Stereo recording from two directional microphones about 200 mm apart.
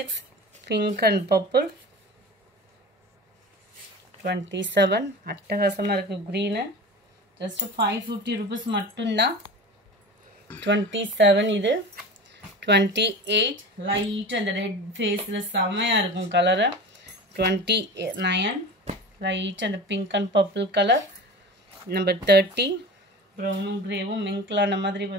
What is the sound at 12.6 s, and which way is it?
Speech, 60° right (ahead or behind).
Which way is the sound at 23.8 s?
60° right (ahead or behind).